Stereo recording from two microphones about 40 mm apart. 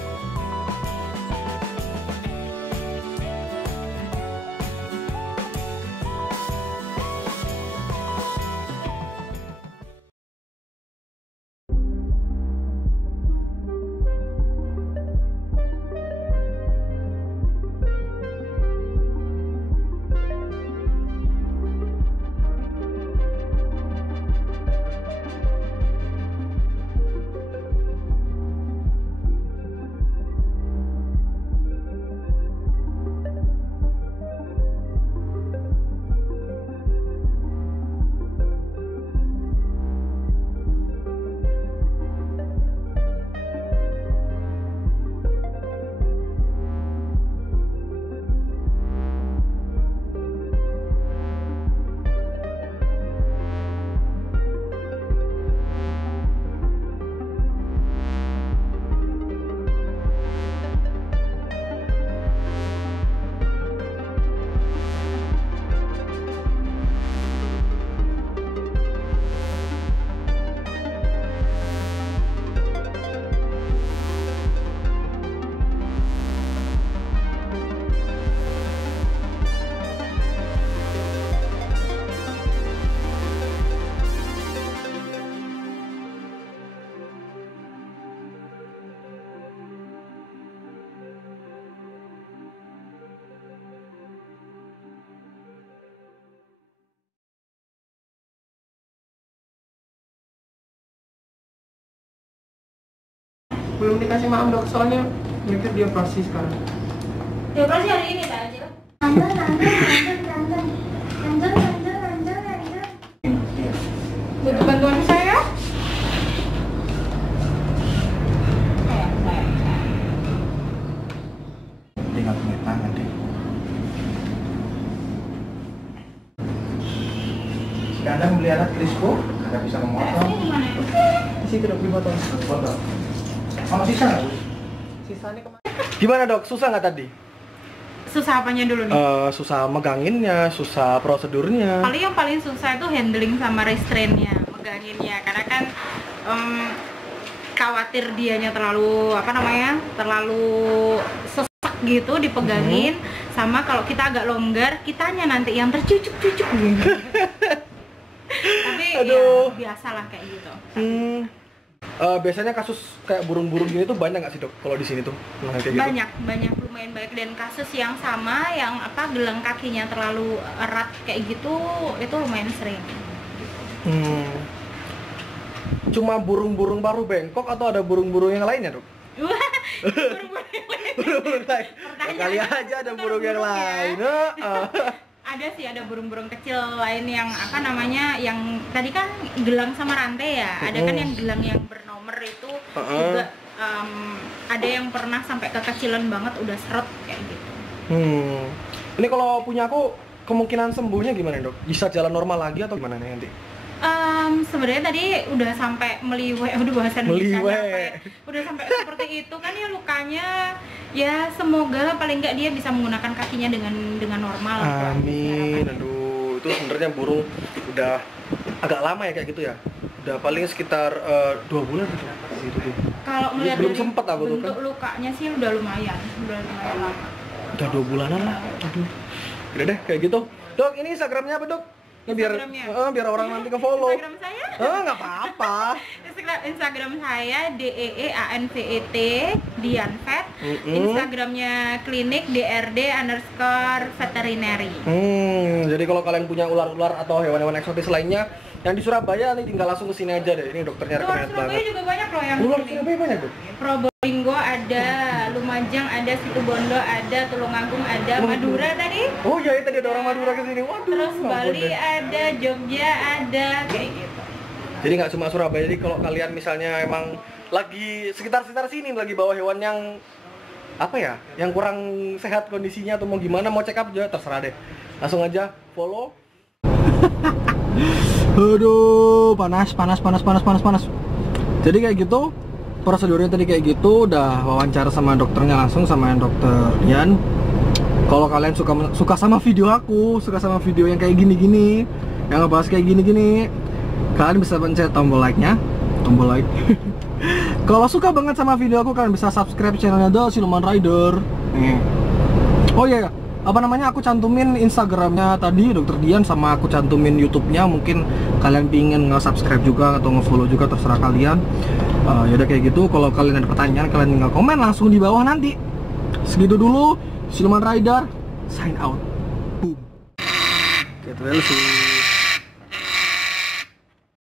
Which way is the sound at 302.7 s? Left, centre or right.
Centre.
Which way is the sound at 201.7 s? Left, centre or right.
Right.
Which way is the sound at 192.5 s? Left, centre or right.
Right.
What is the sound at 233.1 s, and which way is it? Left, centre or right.
A woman's voice, centre.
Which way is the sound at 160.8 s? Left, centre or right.
Centre.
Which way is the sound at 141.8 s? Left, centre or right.
Centre.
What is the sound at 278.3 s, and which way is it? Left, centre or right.
Speech, centre.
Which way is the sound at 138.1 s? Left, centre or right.
Centre.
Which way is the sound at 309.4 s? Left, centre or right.
Centre.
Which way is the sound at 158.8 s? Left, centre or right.
Centre.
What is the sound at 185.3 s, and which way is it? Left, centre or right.
A woman's voice, centre.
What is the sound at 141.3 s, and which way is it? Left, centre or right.
Speech, centre.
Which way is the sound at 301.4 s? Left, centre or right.
Centre.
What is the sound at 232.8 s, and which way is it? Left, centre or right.
A man's voice, centre.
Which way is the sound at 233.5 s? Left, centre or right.
Centre.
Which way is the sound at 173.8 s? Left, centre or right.
Centre.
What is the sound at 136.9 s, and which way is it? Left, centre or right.
Speech, right.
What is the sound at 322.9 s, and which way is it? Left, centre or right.
Mechanisms, centre.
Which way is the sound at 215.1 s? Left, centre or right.
Right.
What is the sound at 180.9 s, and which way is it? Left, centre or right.
A woman's voice, centre.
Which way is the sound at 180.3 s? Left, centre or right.
Centre.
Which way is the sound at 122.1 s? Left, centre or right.
Centre.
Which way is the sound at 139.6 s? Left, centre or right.
Centre.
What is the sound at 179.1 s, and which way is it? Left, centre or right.
Chuckle, centre.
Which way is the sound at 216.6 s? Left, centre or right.
Centre.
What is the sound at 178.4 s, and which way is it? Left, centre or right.
Speech, centre.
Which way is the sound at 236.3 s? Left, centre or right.
Centre.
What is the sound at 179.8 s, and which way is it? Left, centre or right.
A man's voice, centre.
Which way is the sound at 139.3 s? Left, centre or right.
Right.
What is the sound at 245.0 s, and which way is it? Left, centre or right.
A man's voice, centre.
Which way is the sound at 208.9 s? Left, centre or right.
Centre.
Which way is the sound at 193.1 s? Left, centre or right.
Centre.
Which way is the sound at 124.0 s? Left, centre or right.
Centre.